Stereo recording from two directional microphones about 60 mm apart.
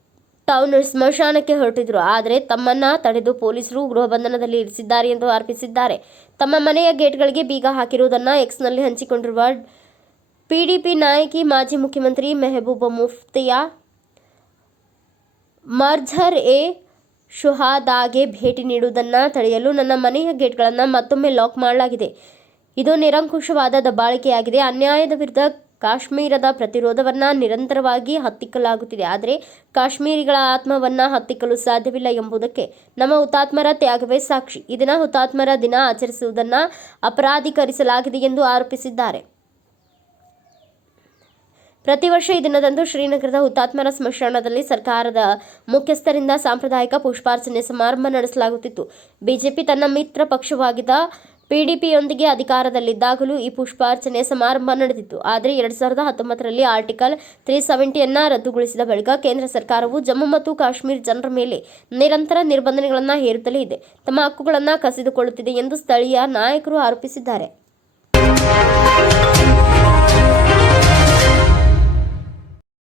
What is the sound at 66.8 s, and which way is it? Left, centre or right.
A woman's voice, right.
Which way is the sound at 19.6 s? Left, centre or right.
Right.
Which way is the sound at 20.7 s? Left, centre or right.
Centre.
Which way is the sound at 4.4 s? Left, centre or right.
Right.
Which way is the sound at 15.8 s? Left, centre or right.
Right.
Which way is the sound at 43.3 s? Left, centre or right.
Right.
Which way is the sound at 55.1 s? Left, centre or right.
Right.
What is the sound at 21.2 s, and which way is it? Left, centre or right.
A woman's voice, right.